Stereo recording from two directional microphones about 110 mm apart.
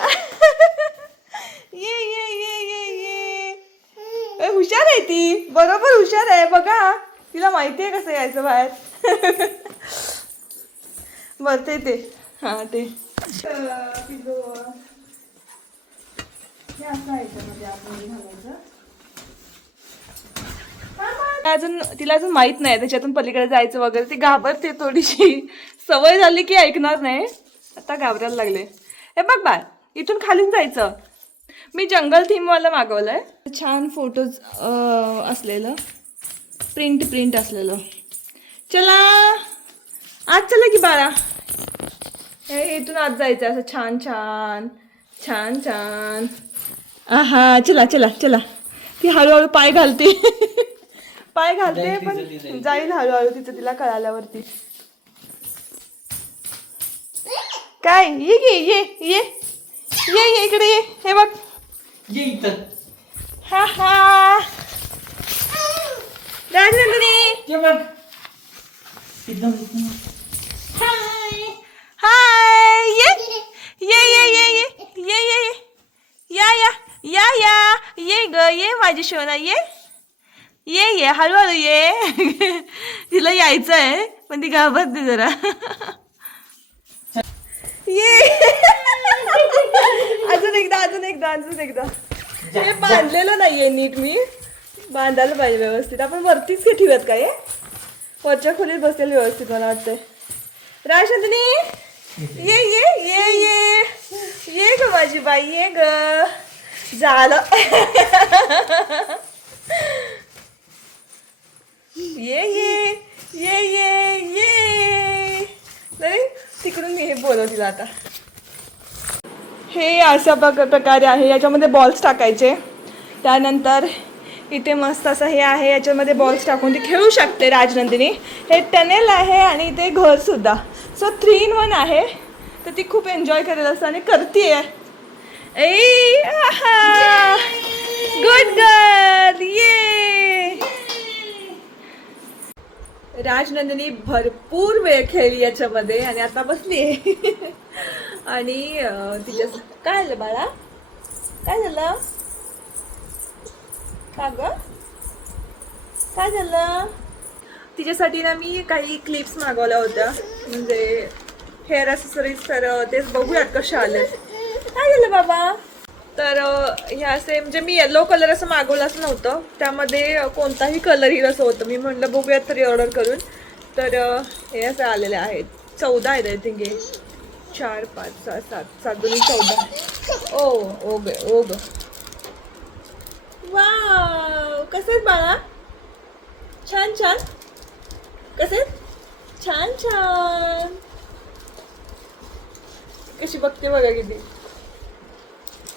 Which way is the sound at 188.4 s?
45° right (ahead or behind).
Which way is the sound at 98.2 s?
50° right (ahead or behind).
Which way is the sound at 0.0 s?
5° right (ahead or behind).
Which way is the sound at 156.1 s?
15° right (ahead or behind).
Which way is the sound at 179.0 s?
50° left (ahead or behind).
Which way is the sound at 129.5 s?
25° right (ahead or behind).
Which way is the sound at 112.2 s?
45° right (ahead or behind).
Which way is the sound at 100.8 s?
50° right (ahead or behind).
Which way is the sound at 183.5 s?
55° right (ahead or behind).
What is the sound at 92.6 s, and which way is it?
A woman's voice, 35° right (ahead or behind).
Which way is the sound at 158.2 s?
30° right (ahead or behind).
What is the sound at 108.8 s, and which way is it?
Dog, 45° right (ahead or behind).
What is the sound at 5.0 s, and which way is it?
Speech, 20° right (ahead or behind).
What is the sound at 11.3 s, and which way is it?
A woman's voice, 15° right (ahead or behind).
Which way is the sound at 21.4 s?
20° right (ahead or behind).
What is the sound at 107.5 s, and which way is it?
Speech, 70° right (ahead or behind).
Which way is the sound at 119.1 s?
20° left (ahead or behind).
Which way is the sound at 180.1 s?
35° left (ahead or behind).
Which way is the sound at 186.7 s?
45° right (ahead or behind).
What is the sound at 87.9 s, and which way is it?
Giggle, 25° left (ahead or behind).